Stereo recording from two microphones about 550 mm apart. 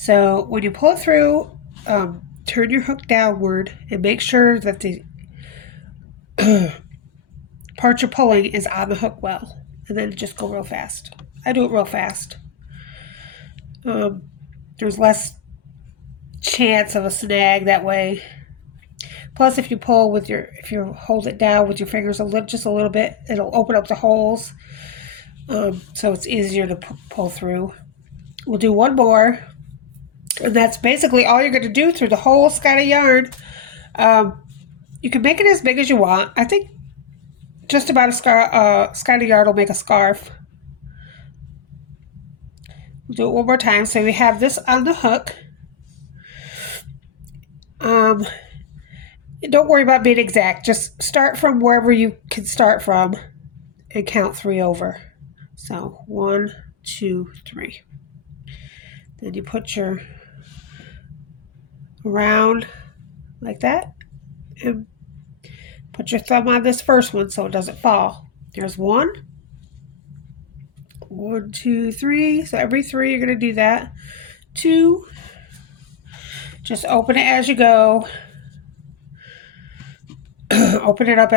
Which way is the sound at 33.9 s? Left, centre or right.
Centre.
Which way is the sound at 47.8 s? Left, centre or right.
Centre.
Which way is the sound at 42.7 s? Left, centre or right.
Centre.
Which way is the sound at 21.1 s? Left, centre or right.
Right.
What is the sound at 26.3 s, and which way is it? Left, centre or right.
Speech, centre.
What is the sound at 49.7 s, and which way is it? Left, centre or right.
Speech, centre.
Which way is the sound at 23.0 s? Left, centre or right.
Centre.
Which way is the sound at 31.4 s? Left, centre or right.
Centre.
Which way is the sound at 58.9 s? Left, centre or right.
Centre.